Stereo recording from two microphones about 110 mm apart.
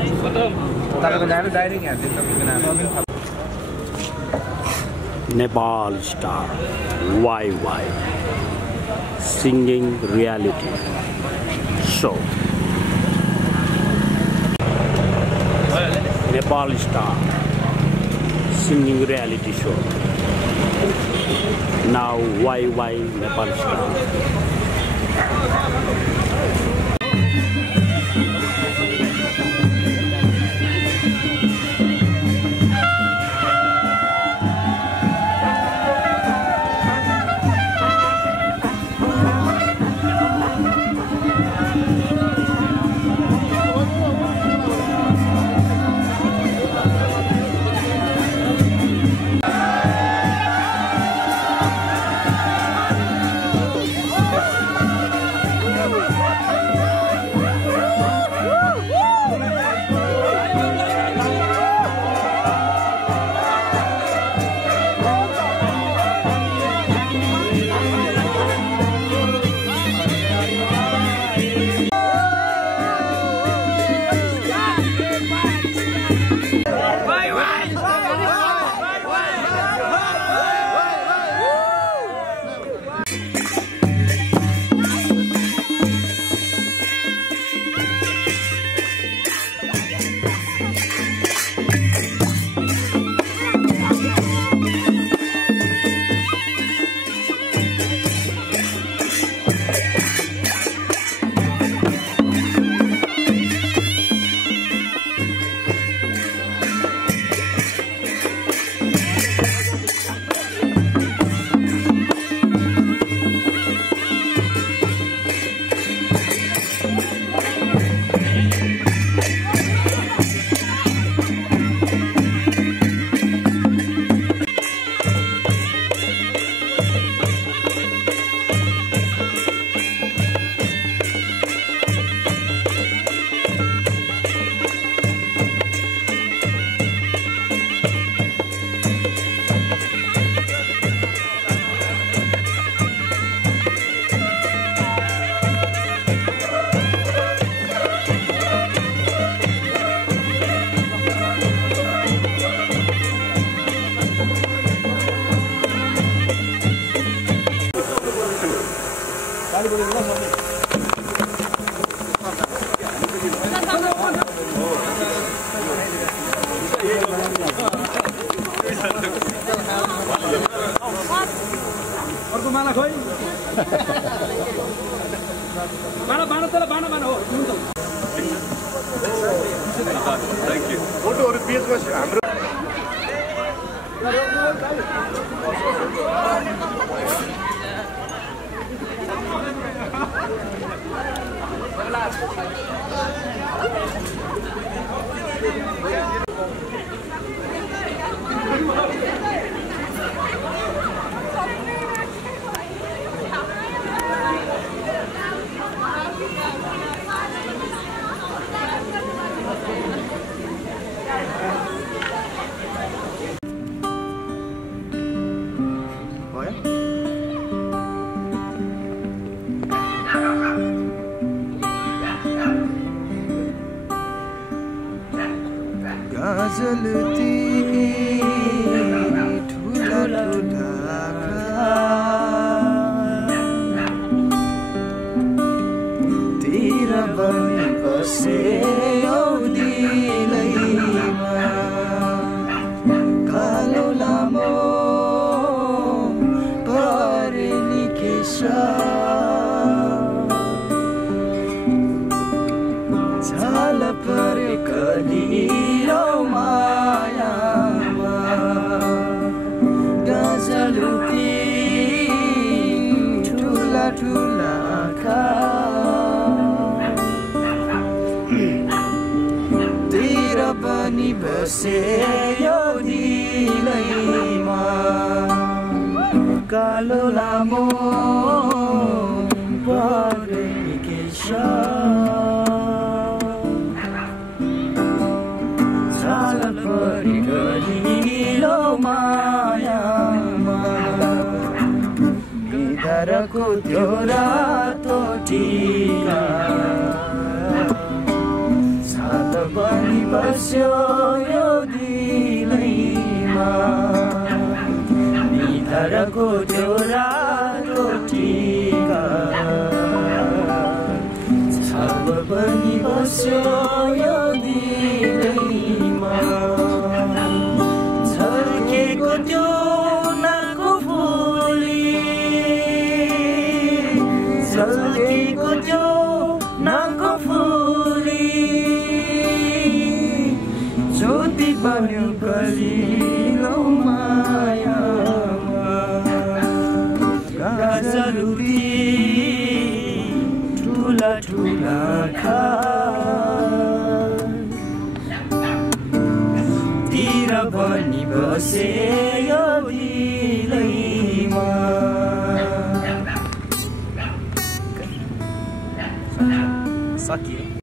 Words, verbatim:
Nepal star Y Y singing reality show. Nepal star singing reality show. Now Y Y Nepal star. अर्को माला खोइ बाना बाना तल बाना बाना हो थ्यांक यू फोटोहरु पेजमा हाम्रो जलती ठुला ठुला तेरा बनी बसे औदिलैमा कालो लामो परेली केशा झाल परे कली ठुला ठुला तेरा बनी बसे औदिलैमा कालो लामो परेली केशा झाल परे कलिलो मायामा बिदारको त्यो रातो टीका सात बनी बस्यो औदिलैमा बिदारको त्यो रातो टीका सात बनी बस्यो औदिलैमा झर्केको त्यो झल्केको त्यो नाको फुली ज्योति बन्यो कलिलो मायामा गाजलुती ठुला ठुला खा तिर बनी बसे औदिलैमा सकियो।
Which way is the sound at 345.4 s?
25° left (ahead or behind).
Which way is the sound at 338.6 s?
15° right (ahead or behind).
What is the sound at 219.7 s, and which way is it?
Music, 15° left (ahead or behind).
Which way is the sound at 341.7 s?
15° right (ahead or behind).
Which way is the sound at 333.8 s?
15° left (ahead or behind).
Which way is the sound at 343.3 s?
20° right (ahead or behind).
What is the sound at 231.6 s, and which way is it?
Music, 15° right (ahead or behind).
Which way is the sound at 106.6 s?
40° right (ahead or behind).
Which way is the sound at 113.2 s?
30° left (ahead or behind).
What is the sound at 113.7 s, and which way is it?
Music, 50° left (ahead or behind).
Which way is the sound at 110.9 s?
20° left (ahead or behind).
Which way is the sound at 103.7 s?
15° right (ahead or behind).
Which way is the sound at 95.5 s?
15° left (ahead or behind).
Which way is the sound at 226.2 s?
5° left (ahead or behind).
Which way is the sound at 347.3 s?
15° right (ahead or behind).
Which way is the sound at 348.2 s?
15° right (ahead or behind).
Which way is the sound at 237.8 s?
Centre (ahead or behind).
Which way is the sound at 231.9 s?
5° left (ahead or behind).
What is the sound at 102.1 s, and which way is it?
Music, centre (ahead or behind).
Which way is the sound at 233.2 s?
15° left (ahead or behind).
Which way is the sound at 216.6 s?
15° left (ahead or behind).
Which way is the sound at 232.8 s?
20° right (ahead or behind).